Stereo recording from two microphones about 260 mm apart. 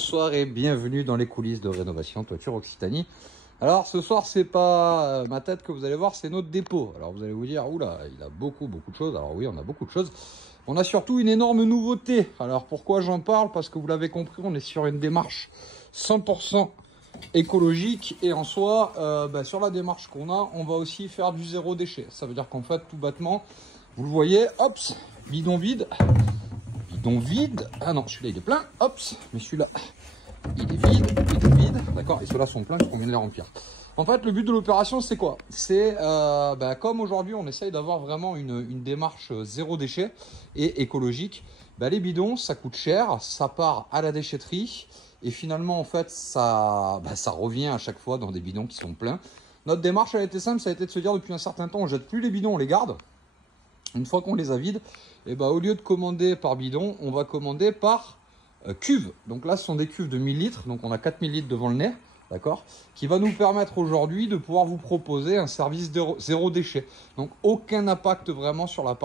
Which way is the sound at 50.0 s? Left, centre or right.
Centre.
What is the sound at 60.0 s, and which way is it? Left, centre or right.
Speech, centre.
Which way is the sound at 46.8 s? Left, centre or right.
Right.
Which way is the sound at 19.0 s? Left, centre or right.
Right.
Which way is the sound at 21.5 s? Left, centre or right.
Right.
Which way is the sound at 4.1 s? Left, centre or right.
Right.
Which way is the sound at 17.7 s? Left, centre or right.
Centre.